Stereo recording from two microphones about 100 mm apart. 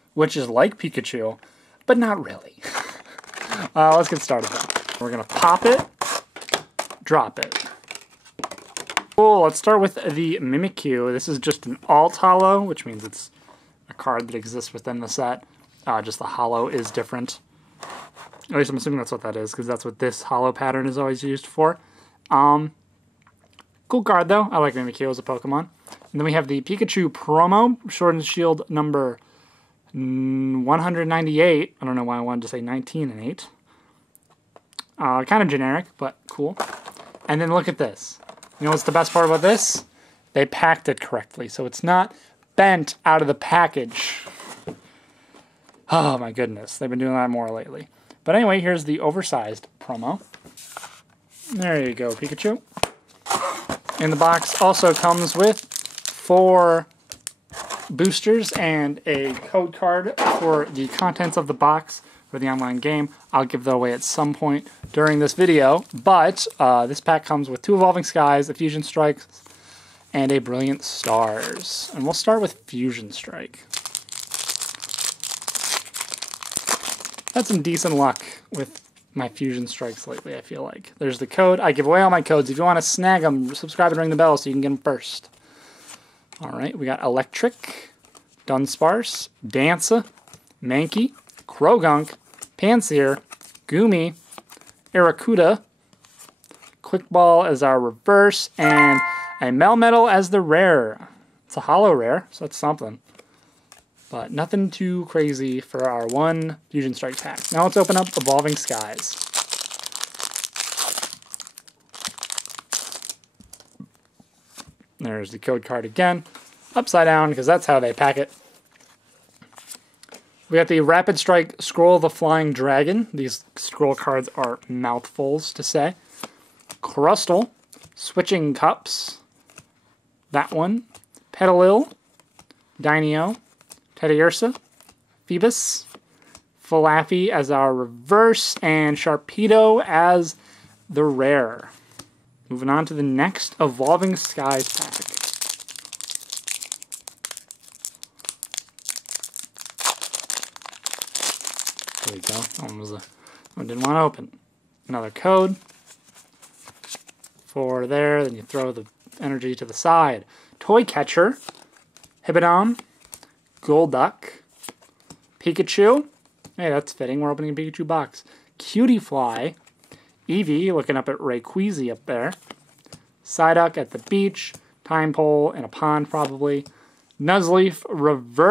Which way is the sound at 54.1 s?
Centre (ahead or behind).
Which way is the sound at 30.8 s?
Centre (ahead or behind).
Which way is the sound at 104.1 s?
5° left (ahead or behind).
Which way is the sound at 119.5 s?
10° left (ahead or behind).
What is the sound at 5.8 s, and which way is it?
Shuffling cards, 25° right (ahead or behind).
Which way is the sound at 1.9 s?
Centre (ahead or behind).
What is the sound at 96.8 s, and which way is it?
Speech, 5° right (ahead or behind).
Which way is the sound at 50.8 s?
10° left (ahead or behind).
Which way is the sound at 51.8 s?
10° right (ahead or behind).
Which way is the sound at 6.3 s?
10° right (ahead or behind).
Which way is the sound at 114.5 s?
Centre (ahead or behind).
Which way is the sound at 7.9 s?
25° right (ahead or behind).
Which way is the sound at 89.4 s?
Centre (ahead or behind).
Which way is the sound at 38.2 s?
20° right (ahead or behind).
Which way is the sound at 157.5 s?
5° right (ahead or behind).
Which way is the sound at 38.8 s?
Centre (ahead or behind).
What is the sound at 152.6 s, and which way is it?
Speech, 5° right (ahead or behind).